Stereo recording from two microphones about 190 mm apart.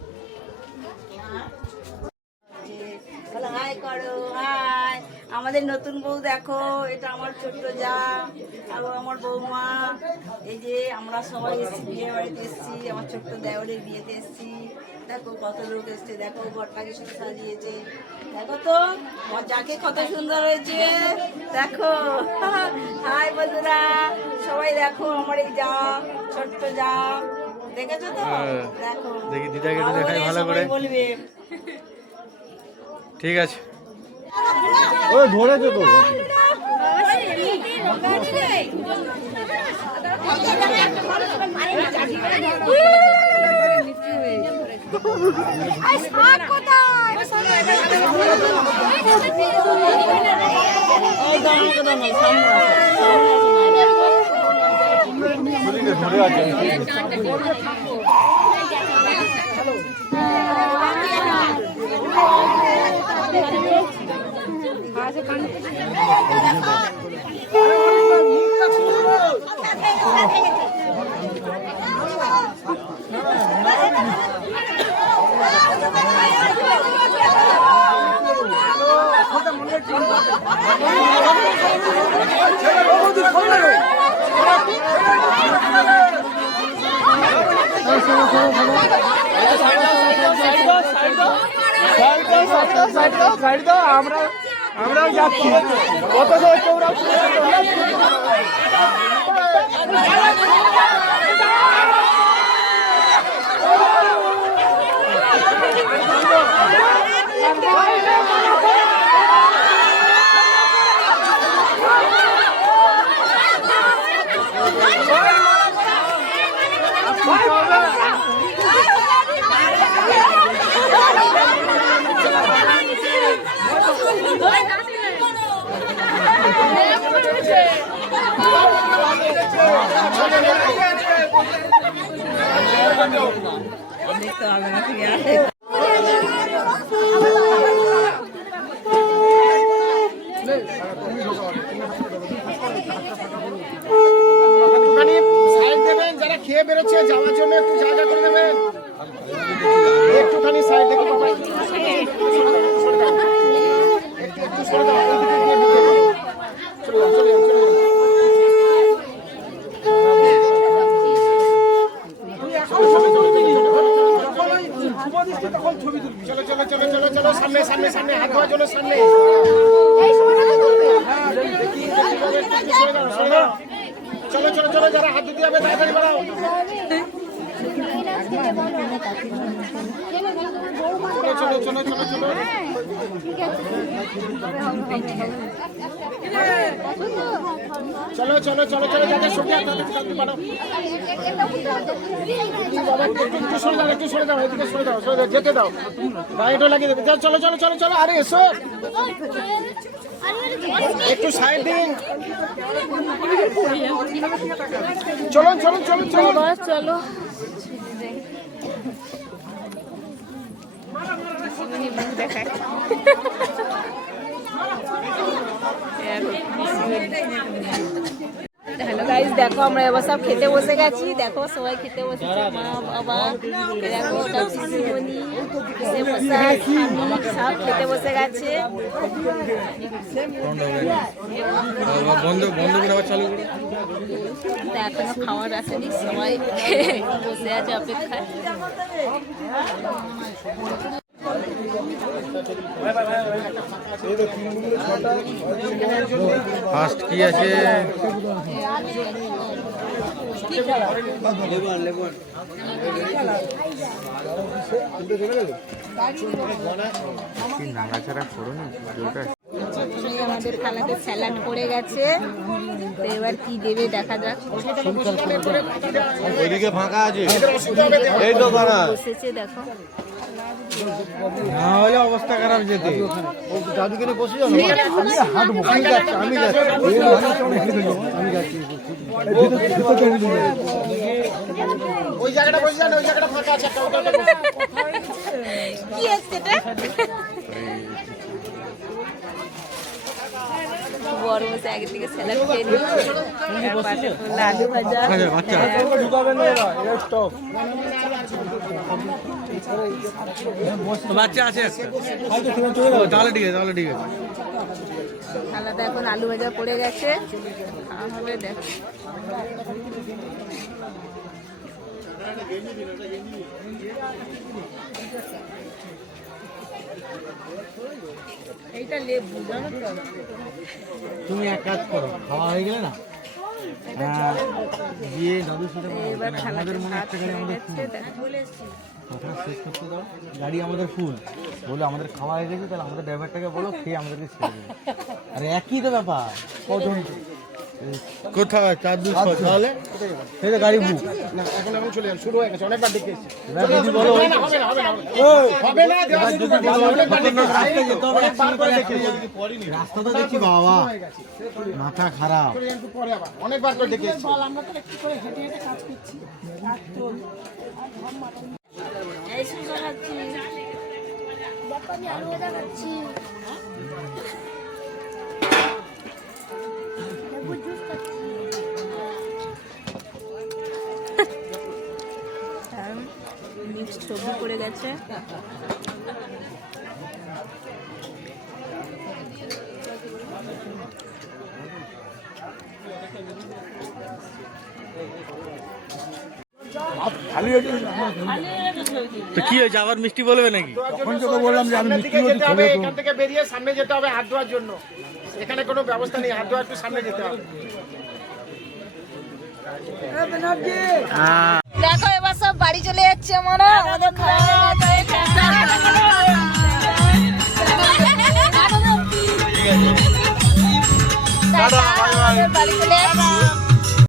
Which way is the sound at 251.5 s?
40° left (ahead or behind).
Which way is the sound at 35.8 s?
40° left (ahead or behind).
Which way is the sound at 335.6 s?
25° right (ahead or behind).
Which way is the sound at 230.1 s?
50° right (ahead or behind).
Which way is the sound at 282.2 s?
20° left (ahead or behind).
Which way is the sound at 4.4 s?
Centre (ahead or behind).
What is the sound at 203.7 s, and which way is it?
Speech, 30° left (ahead or behind).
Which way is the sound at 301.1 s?
60° right (ahead or behind).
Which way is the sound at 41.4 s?
10° right (ahead or behind).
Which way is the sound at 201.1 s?
40° right (ahead or behind).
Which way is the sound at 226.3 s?
Centre (ahead or behind).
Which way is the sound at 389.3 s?
50° right (ahead or behind).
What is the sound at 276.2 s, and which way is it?
Speech, 5° right (ahead or behind).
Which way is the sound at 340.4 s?
20° right (ahead or behind).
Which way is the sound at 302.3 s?
40° left (ahead or behind).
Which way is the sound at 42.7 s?
25° left (ahead or behind).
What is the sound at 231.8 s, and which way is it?
Speech, 60° right (ahead or behind).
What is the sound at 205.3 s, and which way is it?
Speech, 5° left (ahead or behind).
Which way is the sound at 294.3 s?
15° left (ahead or behind).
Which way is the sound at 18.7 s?
25° right (ahead or behind).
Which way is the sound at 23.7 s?
5° right (ahead or behind).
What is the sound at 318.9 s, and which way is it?
Speech, centre (ahead or behind).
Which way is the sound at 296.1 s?
30° right (ahead or behind).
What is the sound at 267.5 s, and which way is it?
Speech, 45° left (ahead or behind).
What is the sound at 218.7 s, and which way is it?
Speech, 5° right (ahead or behind).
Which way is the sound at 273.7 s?
Centre (ahead or behind).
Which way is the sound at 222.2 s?
40° right (ahead or behind).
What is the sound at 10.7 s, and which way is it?
Speech, centre (ahead or behind).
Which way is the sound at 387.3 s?
15° left (ahead or behind).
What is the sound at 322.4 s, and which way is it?
Speech, 35° right (ahead or behind).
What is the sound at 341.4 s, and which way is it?
Speech, 55° right (ahead or behind).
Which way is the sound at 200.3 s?
20° right (ahead or behind).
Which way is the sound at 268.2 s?
5° left (ahead or behind).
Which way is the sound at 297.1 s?
25° left (ahead or behind).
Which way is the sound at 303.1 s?
60° right (ahead or behind).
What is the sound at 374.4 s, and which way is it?
Speech, 15° right (ahead or behind).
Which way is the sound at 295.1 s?
60° right (ahead or behind).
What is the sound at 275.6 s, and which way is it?
Speech, 10° right (ahead or behind).